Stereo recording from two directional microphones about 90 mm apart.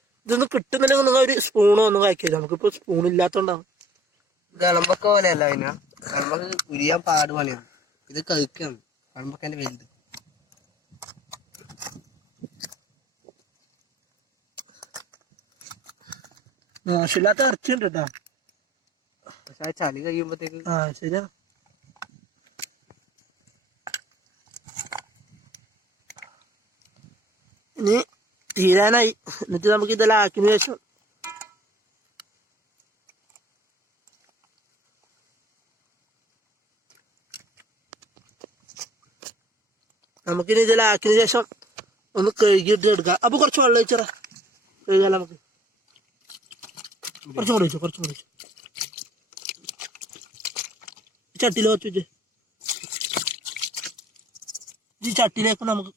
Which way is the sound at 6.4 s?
45° right (ahead or behind).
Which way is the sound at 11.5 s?
40° right (ahead or behind).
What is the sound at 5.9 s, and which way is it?
Livestock, 40° right (ahead or behind).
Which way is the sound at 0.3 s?
25° right (ahead or behind).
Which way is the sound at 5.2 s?
35° right (ahead or behind).